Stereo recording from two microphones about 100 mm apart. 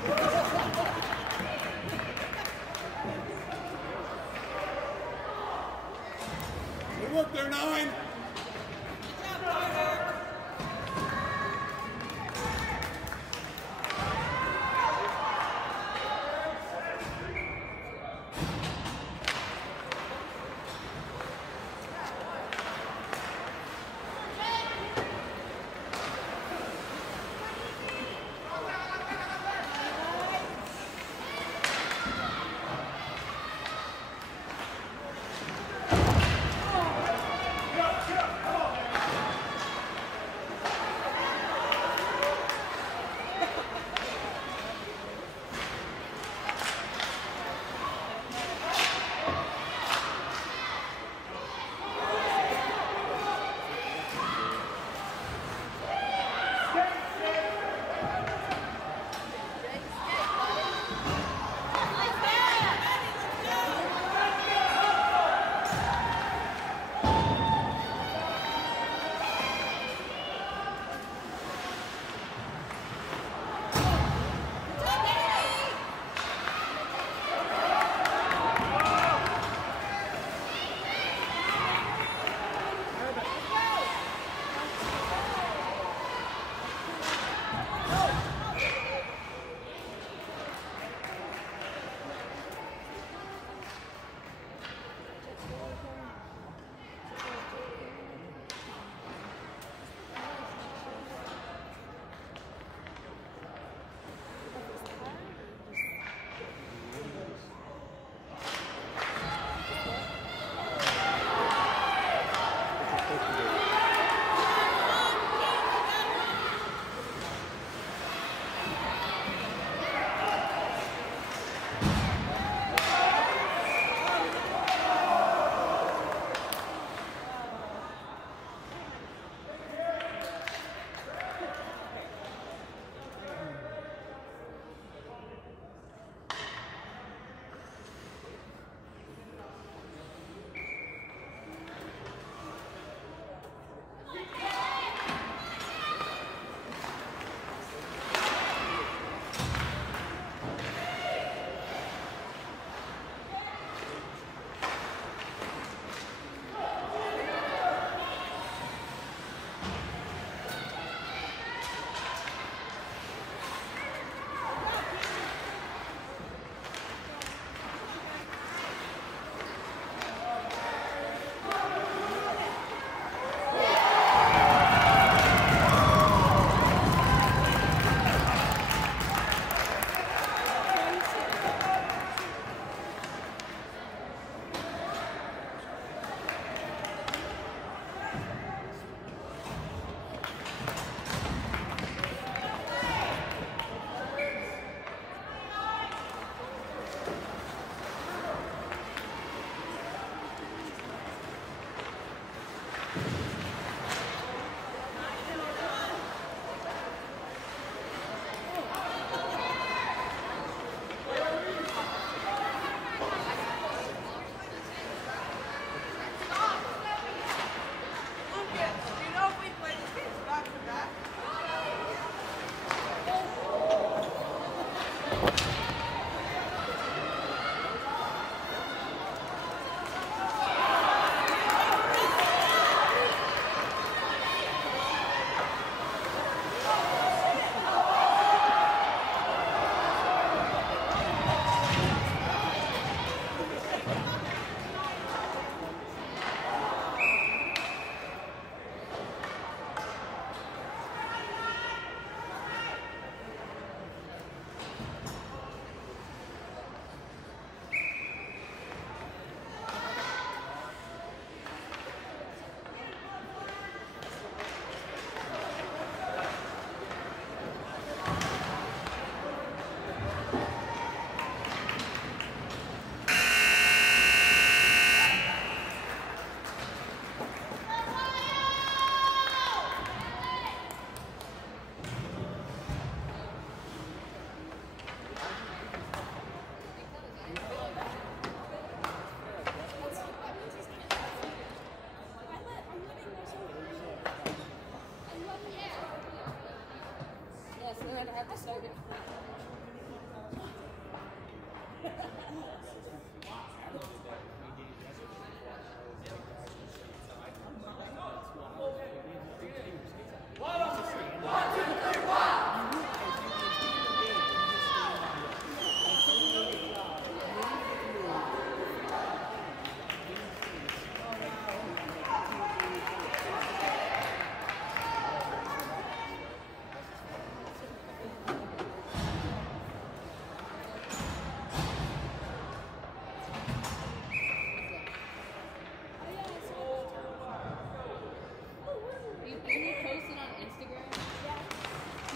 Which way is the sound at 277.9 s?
5° left (ahead or behind).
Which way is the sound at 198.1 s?
Centre (ahead or behind).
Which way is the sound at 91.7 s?
Centre (ahead or behind).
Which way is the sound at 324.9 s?
Centre (ahead or behind).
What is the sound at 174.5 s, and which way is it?
Police car, centre (ahead or behind).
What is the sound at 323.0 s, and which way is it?
Run, 5° right (ahead or behind).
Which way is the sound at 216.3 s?
Centre (ahead or behind).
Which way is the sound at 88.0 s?
Centre (ahead or behind).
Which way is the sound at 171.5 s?
Centre (ahead or behind).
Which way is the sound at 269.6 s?
Centre (ahead or behind).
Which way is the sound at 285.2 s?
Centre (ahead or behind).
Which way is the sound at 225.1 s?
Centre (ahead or behind).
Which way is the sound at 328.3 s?
Centre (ahead or behind).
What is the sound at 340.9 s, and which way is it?
Thump, centre (ahead or behind).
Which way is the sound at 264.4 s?
Centre (ahead or behind).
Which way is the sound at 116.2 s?
Centre (ahead or behind).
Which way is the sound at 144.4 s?
Centre (ahead or behind).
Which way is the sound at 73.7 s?
Centre (ahead or behind).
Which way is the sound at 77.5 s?
Centre (ahead or behind).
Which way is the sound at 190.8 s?
Centre (ahead or behind).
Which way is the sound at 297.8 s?
30° left (ahead or behind).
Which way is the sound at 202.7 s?
Centre (ahead or behind).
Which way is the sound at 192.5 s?
Centre (ahead or behind).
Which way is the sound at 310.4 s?
Centre (ahead or behind).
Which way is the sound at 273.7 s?
Centre (ahead or behind).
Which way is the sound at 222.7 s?
Centre (ahead or behind).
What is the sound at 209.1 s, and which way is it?
Run, centre (ahead or behind).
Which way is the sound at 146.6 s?
Centre (ahead or behind).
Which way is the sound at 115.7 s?
Centre (ahead or behind).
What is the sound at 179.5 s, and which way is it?
Applause, 5° right (ahead or behind).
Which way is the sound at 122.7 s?
Centre (ahead or behind).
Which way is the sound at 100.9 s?
Centre (ahead or behind).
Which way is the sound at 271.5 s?
Centre (ahead or behind).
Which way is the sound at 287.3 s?
Centre (ahead or behind).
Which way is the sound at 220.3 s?
Centre (ahead or behind).